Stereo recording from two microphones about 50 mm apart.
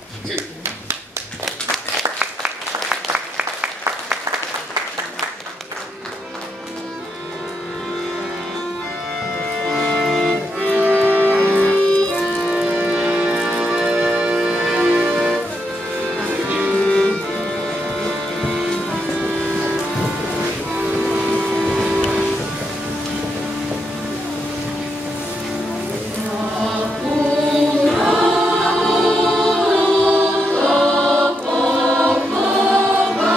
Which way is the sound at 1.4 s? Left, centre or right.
Centre.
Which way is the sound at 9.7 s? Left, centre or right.
Centre.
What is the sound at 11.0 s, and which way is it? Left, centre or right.
Music, left.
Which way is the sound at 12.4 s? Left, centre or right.
Right.